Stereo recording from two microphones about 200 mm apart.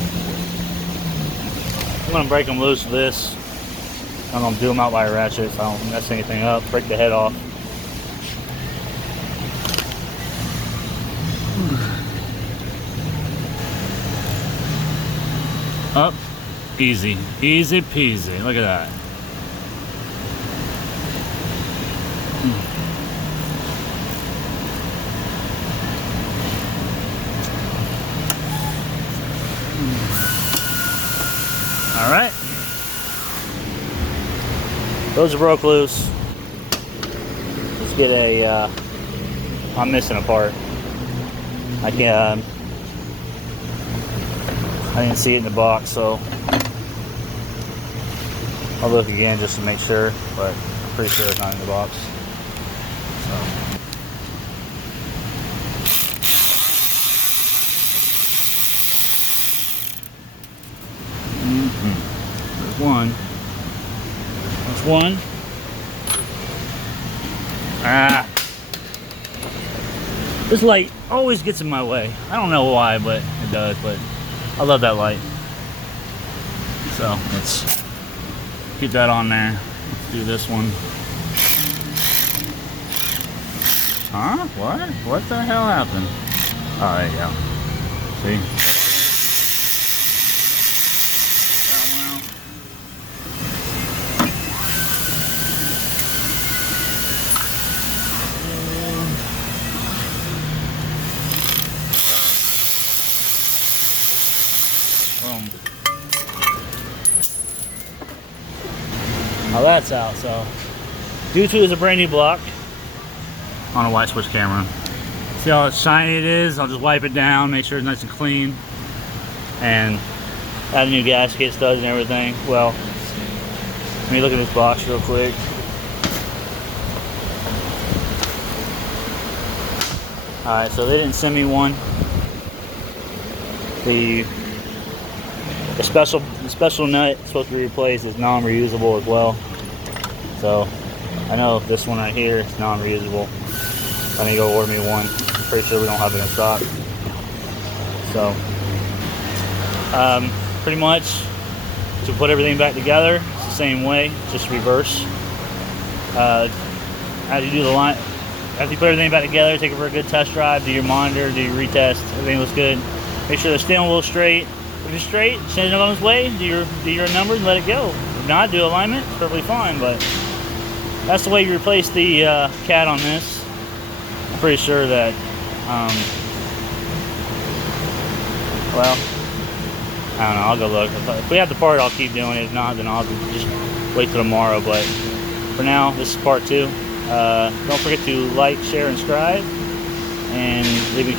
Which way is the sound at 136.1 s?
5° right (ahead or behind).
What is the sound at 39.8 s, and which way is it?
Speech, 5° right (ahead or behind).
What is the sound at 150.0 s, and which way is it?
Speech, 5° right (ahead or behind).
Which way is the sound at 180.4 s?
5° right (ahead or behind).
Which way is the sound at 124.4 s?
15° right (ahead or behind).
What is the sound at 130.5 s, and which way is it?
Speech, 20° right (ahead or behind).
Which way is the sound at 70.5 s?
25° right (ahead or behind).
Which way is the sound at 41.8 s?
15° right (ahead or behind).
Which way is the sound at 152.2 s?
5° right (ahead or behind).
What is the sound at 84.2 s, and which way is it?
Speech, 10° left (ahead or behind).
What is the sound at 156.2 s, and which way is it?
Speech, 5° right (ahead or behind).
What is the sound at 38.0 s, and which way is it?
Speech, 20° right (ahead or behind).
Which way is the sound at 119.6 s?
10° right (ahead or behind).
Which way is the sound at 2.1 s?
5° right (ahead or behind).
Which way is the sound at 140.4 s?
25° right (ahead or behind).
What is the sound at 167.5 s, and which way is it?
Speech, 5° right (ahead or behind).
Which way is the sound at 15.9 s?
30° left (ahead or behind).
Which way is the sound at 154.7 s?
15° right (ahead or behind).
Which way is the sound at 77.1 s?
Centre (ahead or behind).